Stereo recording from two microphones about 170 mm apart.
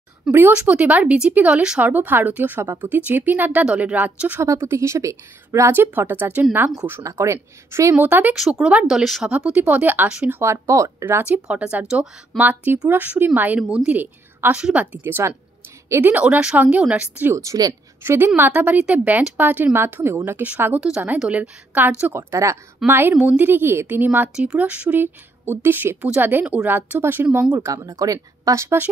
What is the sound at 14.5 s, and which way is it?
A woman's voice, 5° right (ahead or behind).